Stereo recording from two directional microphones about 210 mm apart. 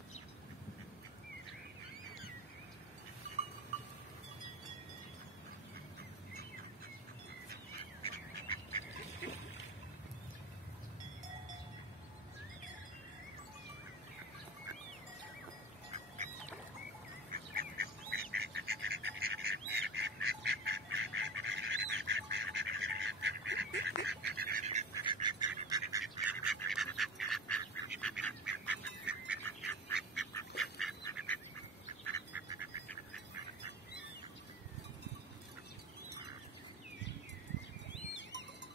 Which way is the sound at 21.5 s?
60° right (ahead or behind).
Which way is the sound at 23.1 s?
55° right (ahead or behind).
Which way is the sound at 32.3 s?
10° right (ahead or behind).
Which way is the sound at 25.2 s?
20° right (ahead or behind).